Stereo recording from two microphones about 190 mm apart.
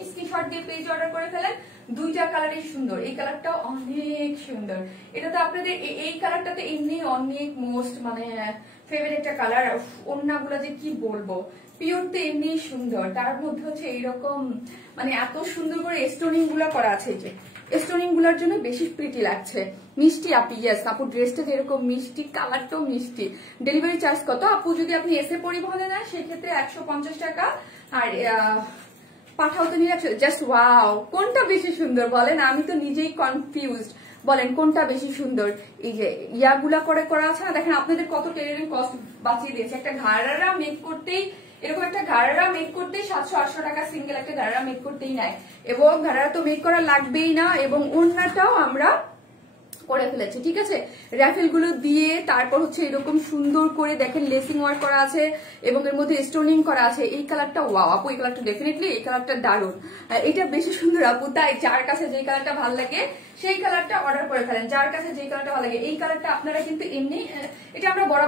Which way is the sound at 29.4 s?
20° left (ahead or behind).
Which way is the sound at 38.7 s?
20° left (ahead or behind).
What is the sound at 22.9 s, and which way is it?
A woman's voice, 20° left (ahead or behind).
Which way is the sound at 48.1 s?
20° left (ahead or behind).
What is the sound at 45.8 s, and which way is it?
A woman's voice, 10° left (ahead or behind).